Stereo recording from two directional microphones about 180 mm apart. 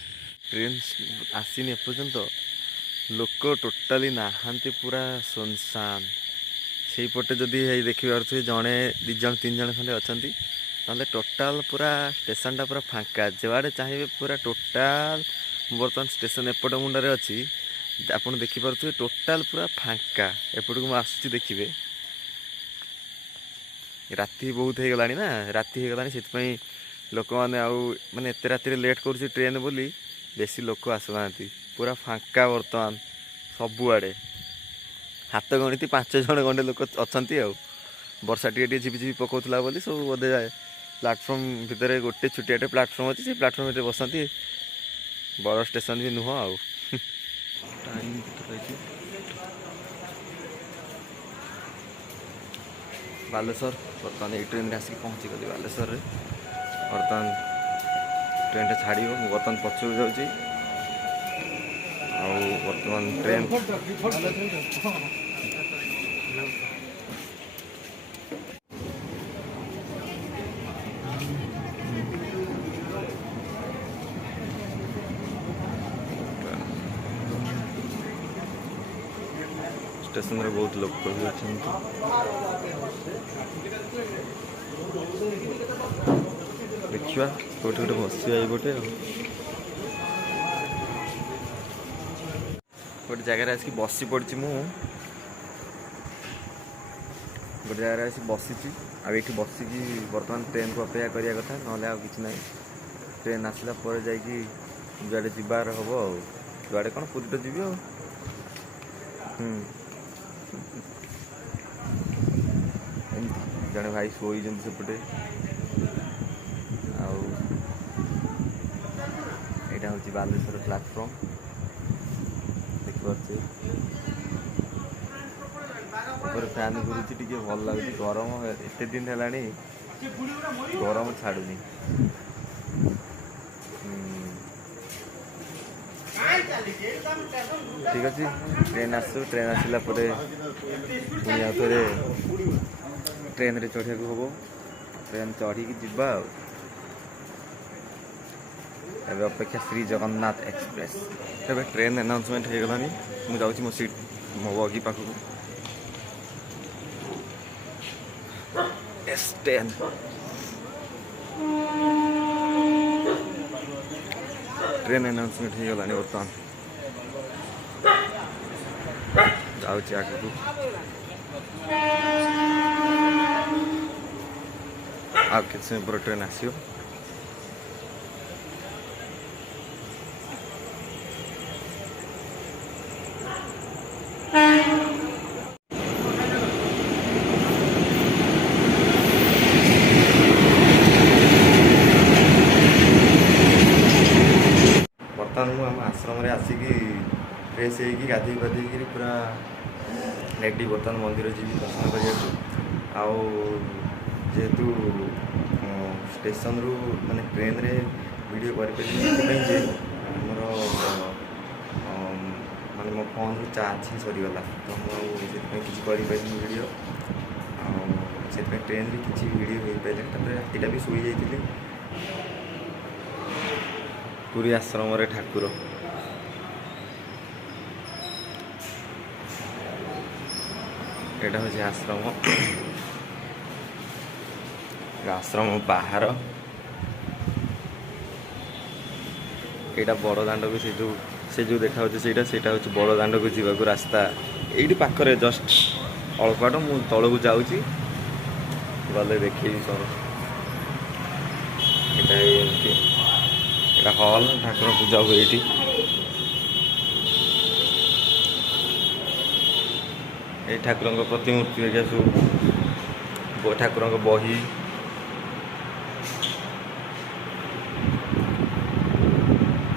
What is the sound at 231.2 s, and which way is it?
Speech, 10° right (ahead or behind).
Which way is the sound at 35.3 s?
5° right (ahead or behind).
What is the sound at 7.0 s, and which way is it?
Speech, centre (ahead or behind).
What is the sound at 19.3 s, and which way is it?
Speech, 5° right (ahead or behind).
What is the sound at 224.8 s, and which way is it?
Speech, 15° right (ahead or behind).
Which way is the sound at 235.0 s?
Centre (ahead or behind).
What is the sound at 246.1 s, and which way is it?
Speech, 10° right (ahead or behind).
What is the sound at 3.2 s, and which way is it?
Speech, 5° right (ahead or behind).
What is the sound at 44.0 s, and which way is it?
Speech, 10° right (ahead or behind).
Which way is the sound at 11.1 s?
5° right (ahead or behind).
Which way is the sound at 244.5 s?
25° right (ahead or behind).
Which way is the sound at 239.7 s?
Centre (ahead or behind).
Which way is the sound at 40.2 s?
10° right (ahead or behind).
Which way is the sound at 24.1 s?
5° right (ahead or behind).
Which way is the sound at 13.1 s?
5° right (ahead or behind).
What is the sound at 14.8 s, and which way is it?
Speech, 10° right (ahead or behind).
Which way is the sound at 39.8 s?
10° left (ahead or behind).